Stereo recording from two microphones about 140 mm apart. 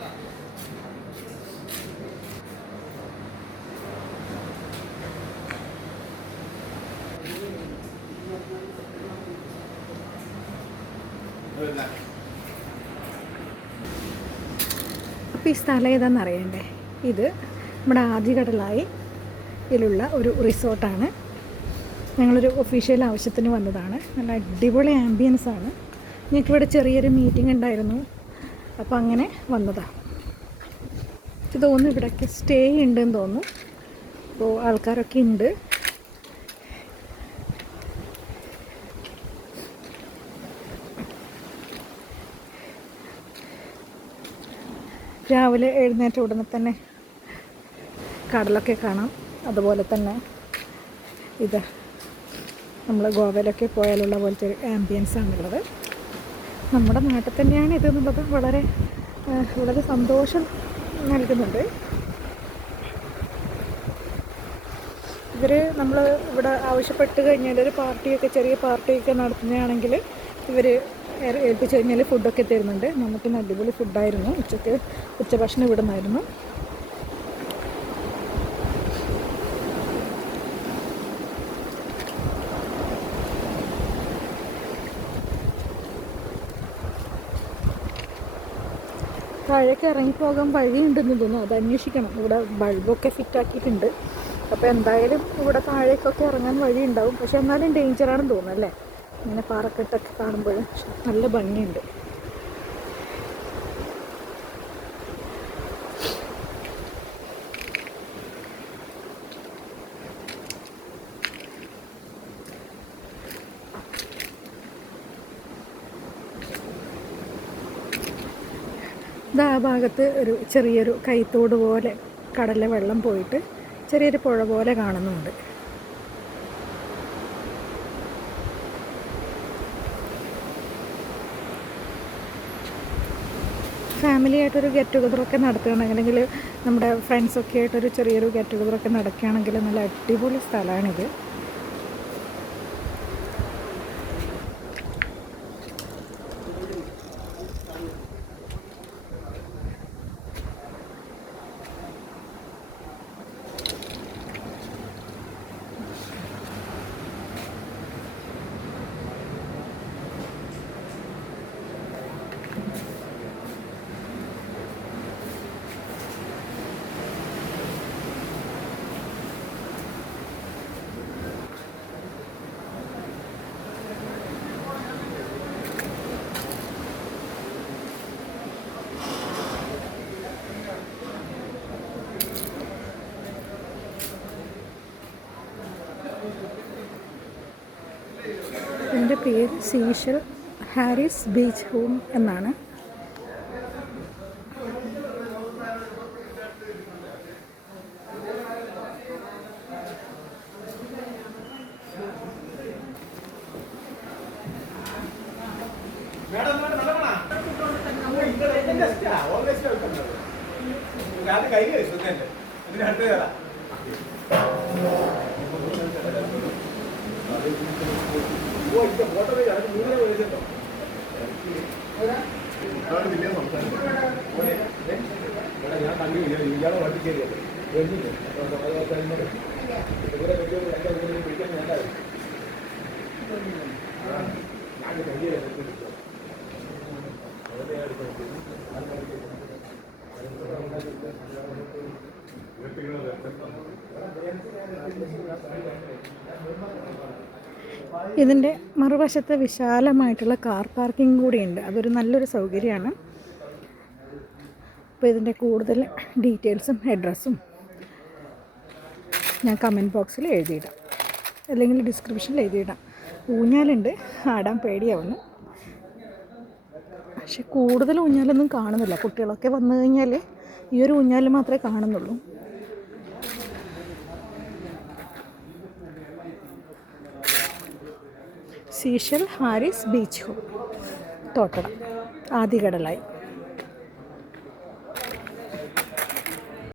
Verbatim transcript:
അപ്പോൾ ഈ സ്ഥലം ഏതാണെന്ന് അറിയണ്ടേ? ഇത് നമ്മുടെ ആദികടലായി ഇതിലുള്ള ഒരു റിസോർട്ടാണ്. ഞങ്ങളൊരു ഒഫീഷ്യൽ ആവശ്യത്തിന് വന്നതാണ്. നല്ല അടിപൊളി ആംബിയൻസ് ആണ്. ഞങ്ങൾക്കിവിടെ ചെറിയൊരു മീറ്റിംഗ് ഉണ്ടായിരുന്നു, അപ്പോൾ അങ്ങനെ വന്നതാണ്. ഇത് തോന്നുന്നു ഇവിടെയൊക്കെ സ്റ്റേ ഉണ്ടെന്ന് തോന്നുന്നു. അപ്പോൾ ആൾക്കാരൊക്കെ ഉണ്ട്. രാവിലെ എഴുന്നേറ്റ ഉടനെ തന്നെ കടലൊക്കെ കാണാം. അതുപോലെ തന്നെ ഇത് നമ്മൾ ഗോവയിലൊക്കെ പോയാലുള്ള പോലത്തെ ഒരു ആംബിയൻസ് ആണുള്ളത്. നമ്മുടെ നാട്ടിൽ തന്നെയാണ് ഇത് എന്നുള്ളത് വളരെ വളരെ സന്തോഷം നൽകുന്നുണ്ട്. ഇവർ നമ്മൾ ഇവിടെ ആവശ്യപ്പെട്ട് കഴിഞ്ഞാൽ ഒരു പാർട്ടിയൊക്കെ ചെറിയ പാർട്ടിയൊക്കെ നടത്തുന്നതാണെങ്കിൽ ഇവർ ഏൽപ്പിച്ച് കഴിഞ്ഞാൽ ഫുഡൊക്കെ തരുന്നുണ്ട്. നമുക്കിന്ന് അടിപൊളി ഫുഡായിരുന്നു. ഉച്ചയ്ക്ക് ഉച്ചഭക്ഷണം ഇവിടെ നിന്നായിരുന്നു. താഴേക്ക് ഇറങ്ങിപ്പോകാൻ വഴിയുണ്ടെന്ന് തോന്നുന്നു. അത് അന്വേഷിക്കണം. ഇവിടെ ബൾബൊക്കെ ഫിറ്റാക്കിയിട്ടുണ്ട്. അപ്പോൾ എന്തായാലും ഇവിടെ താഴേക്കൊക്കെ ഇറങ്ങാൻ വഴി ഉണ്ടാവും. പക്ഷെ എന്നാലും ഡേഞ്ചറാണെന്ന് തോന്നുന്നു അല്ലേ? ഇങ്ങനെ പാറക്കെട്ടൊക്കെ കാണുമ്പോൾ നല്ല ഭംഗിയുണ്ട്. ഇത് ആ ഭാഗത്ത് ഒരു ചെറിയൊരു കൈത്തോട് പോലെ കടലിലെ വെള്ളം പോയിട്ട് ചെറിയൊരു പുഴ പോലെ കാണുന്നുണ്ട്. ഫാമിലിയായിട്ടൊരു ഗെറ്റ് ടുഗദറൊക്കെ നടത്തുകയാണെങ്കിൽ, അല്ലെങ്കിൽ നമ്മുടെ ഫ്രണ്ട്സൊക്കെ ആയിട്ടൊരു ചെറിയൊരു ഗെറ്റ് ടുഗദറൊക്കെ നടക്കുകയാണെങ്കിൽ നല്ല അടിപൊളി സ്ഥലമാണിത്. എൻ്റെ പേര് സീഷൽ ഹാരിസ് ബീച്ച് ഹോം എന്നാണ്. ഇതിൻ്റെ മറുവശത്ത് വിശാലമായിട്ടുള്ള കാർ പാർക്കിംഗ് കൂടിയുണ്ട്. അതൊരു നല്ലൊരു സൗകര്യമാണ്. അപ്പോൾ ഇതിൻ്റെ കൂടുതൽ ഡീറ്റെയിൽസും അഡ്രസ്സും ഞാൻ കമൻറ്റ് ബോക്സിൽ എഴുതിയിടാം, അല്ലെങ്കിൽ ഡിസ്ക്രിപ്ഷനിൽ എഴുതിയിടാം. ഊഞ്ഞാലുണ്ട്, ആടാൻ പേടിയാവുന്നു. പക്ഷെ കൂടുതൽ ഊഞ്ഞാലൊന്നും കാണുന്നില്ല. കുട്ടികളൊക്കെ വന്നു കഴിഞ്ഞാൽ ഈ ഒരു ഊഞ്ഞാൽ മാത്രമേ കാണുന്നുള്ളൂ. Seashell Haris beach home, Thottada, Adikadalayi.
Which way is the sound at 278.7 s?
Centre (ahead or behind).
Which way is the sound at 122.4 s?
5° left (ahead or behind).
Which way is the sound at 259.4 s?
10° left (ahead or behind).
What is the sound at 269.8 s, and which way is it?
Speech, 20° left (ahead or behind).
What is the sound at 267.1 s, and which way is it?
A woman's voice, 5° left (ahead or behind).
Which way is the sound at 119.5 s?
15° left (ahead or behind).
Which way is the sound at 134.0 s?
5° left (ahead or behind).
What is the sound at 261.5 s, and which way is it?
Speech, 15° left (ahead or behind).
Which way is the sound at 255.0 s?
10° left (ahead or behind).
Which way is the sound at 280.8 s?
15° left (ahead or behind).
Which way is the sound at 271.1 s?
5° left (ahead or behind).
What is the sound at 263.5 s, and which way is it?
Speech, 10° left (ahead or behind).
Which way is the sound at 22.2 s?
5° left (ahead or behind).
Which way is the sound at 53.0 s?
15° left (ahead or behind).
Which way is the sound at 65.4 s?
10° right (ahead or behind).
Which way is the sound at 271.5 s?
15° left (ahead or behind).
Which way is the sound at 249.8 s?
20° left (ahead or behind).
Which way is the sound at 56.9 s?
5° right (ahead or behind).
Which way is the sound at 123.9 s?
10° left (ahead or behind).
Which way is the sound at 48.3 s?
5° left (ahead or behind).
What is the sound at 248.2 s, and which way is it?
Speech, 10° left (ahead or behind).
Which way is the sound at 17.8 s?
5° left (ahead or behind).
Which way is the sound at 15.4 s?
5° left (ahead or behind).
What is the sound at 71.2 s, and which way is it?
Speech, centre (ahead or behind).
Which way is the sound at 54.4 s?
Centre (ahead or behind).